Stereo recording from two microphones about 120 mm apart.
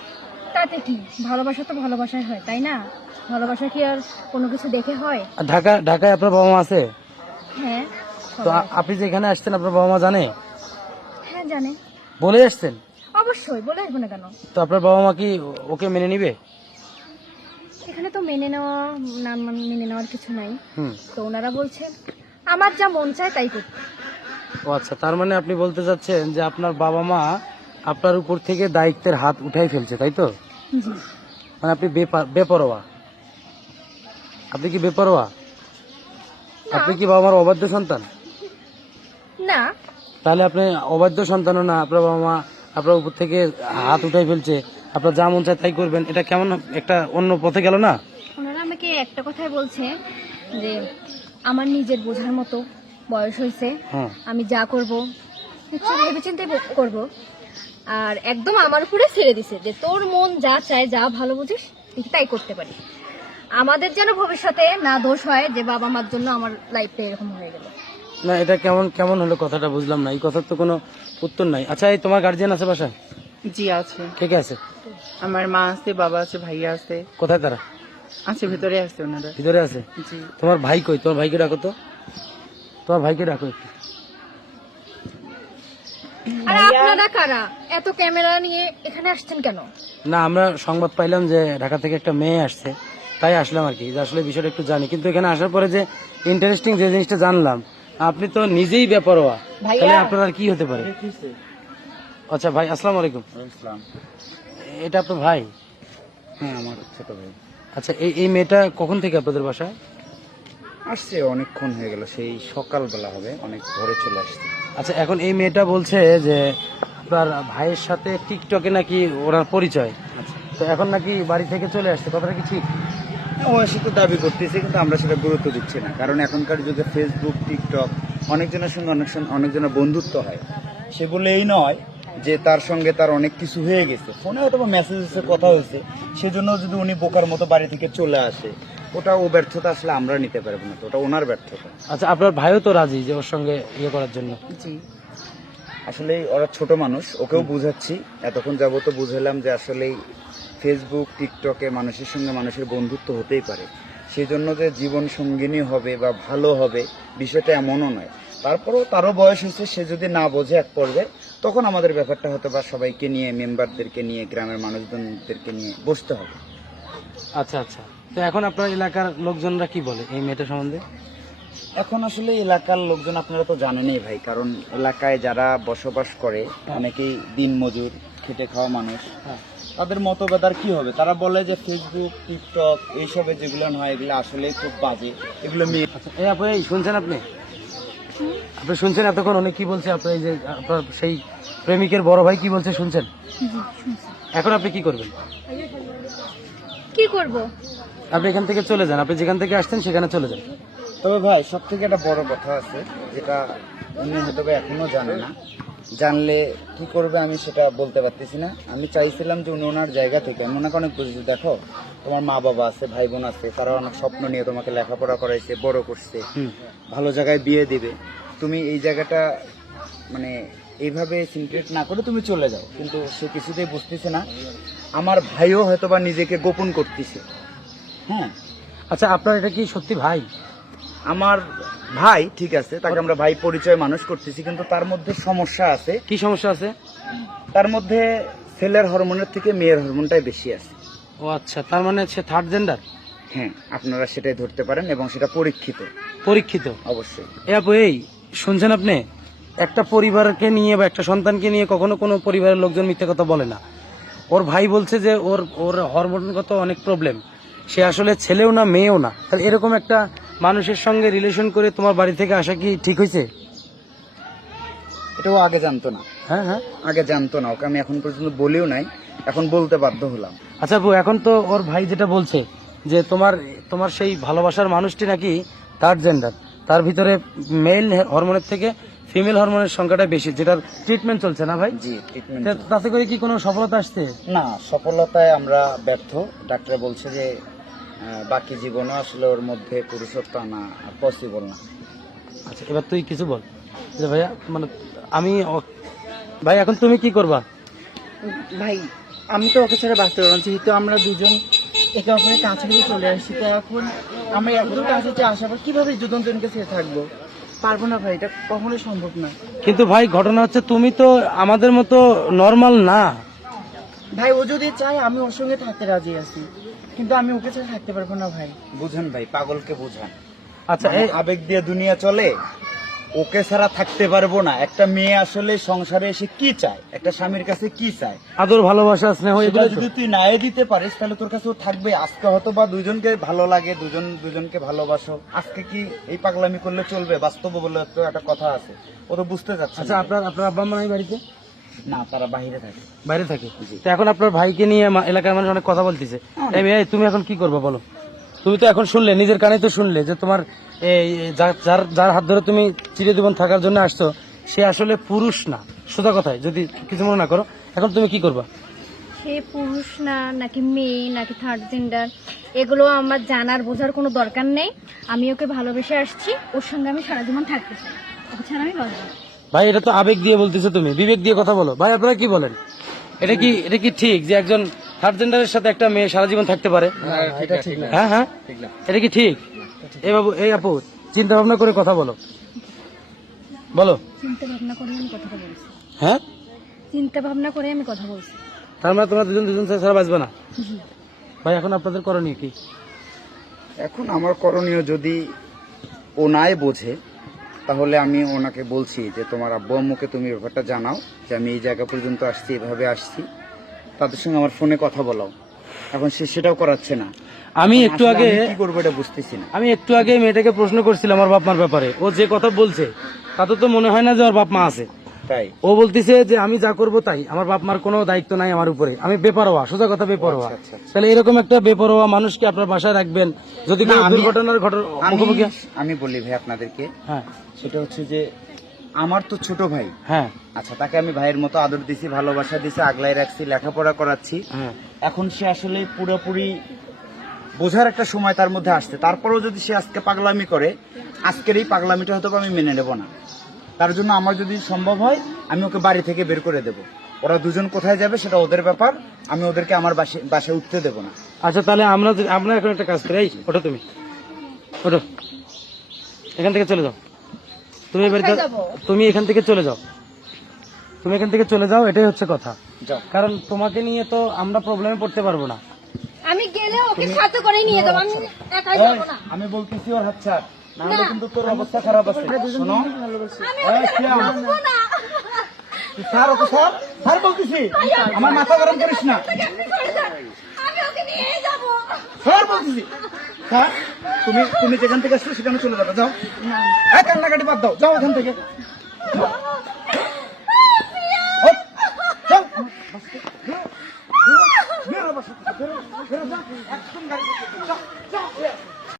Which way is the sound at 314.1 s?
30° right (ahead or behind).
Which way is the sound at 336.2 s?
30° right (ahead or behind).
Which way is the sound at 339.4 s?
30° right (ahead or behind).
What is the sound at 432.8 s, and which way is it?
A man's voice, 25° right (ahead or behind).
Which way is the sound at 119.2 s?
Centre (ahead or behind).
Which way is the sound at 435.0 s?
50° right (ahead or behind).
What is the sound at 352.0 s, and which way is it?
A man's voice, 15° right (ahead or behind).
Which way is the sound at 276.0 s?
30° right (ahead or behind).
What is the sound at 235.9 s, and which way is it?
Speech, centre (ahead or behind).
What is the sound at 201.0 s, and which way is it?
Speech, 55° right (ahead or behind).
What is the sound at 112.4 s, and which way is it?
Speech, 40° right (ahead or behind).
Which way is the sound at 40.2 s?
70° right (ahead or behind).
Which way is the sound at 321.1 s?
55° right (ahead or behind).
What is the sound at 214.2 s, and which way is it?
A man's voice, 30° right (ahead or behind).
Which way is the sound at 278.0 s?
Centre (ahead or behind).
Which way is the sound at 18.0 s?
25° right (ahead or behind).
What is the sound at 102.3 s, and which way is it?
Speech, centre (ahead or behind).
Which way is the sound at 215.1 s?
15° right (ahead or behind).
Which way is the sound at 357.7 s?
30° right (ahead or behind).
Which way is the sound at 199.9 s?
25° right (ahead or behind).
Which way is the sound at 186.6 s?
15° right (ahead or behind).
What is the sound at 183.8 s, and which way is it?
Speech, 70° right (ahead or behind).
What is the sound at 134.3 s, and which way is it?
Speech, 45° right (ahead or behind).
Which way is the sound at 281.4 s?
10° right (ahead or behind).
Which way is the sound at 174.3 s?
40° left (ahead or behind).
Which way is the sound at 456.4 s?
Centre (ahead or behind).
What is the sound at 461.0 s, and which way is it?
A man's voice, 15° right (ahead or behind).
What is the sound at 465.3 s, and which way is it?
Speech, 5° right (ahead or behind).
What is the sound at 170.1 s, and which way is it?
Speech, 10° left (ahead or behind).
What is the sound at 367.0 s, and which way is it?
A woman's voice, 15° left (ahead or behind).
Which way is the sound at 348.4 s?
45° right (ahead or behind).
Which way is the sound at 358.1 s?
50° right (ahead or behind).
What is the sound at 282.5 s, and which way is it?
Speech, 20° right (ahead or behind).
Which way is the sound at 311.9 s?
25° left (ahead or behind).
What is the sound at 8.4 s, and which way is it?
Speech, 20° right (ahead or behind).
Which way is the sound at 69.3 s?
Centre (ahead or behind).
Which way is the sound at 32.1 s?
10° right (ahead or behind).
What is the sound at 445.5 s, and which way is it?
A man's voice, 30° right (ahead or behind).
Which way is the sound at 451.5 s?
20° right (ahead or behind).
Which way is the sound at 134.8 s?
55° right (ahead or behind).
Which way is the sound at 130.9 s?
55° right (ahead or behind).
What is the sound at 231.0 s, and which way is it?
Speech, 10° right (ahead or behind).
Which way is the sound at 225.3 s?
15° right (ahead or behind).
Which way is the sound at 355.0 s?
5° right (ahead or behind).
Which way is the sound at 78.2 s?
25° right (ahead or behind).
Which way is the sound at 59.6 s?
55° right (ahead or behind).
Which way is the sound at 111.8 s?
20° right (ahead or behind).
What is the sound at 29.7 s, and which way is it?
Speech, 40° right (ahead or behind).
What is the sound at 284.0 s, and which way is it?
Speech, 50° right (ahead or behind).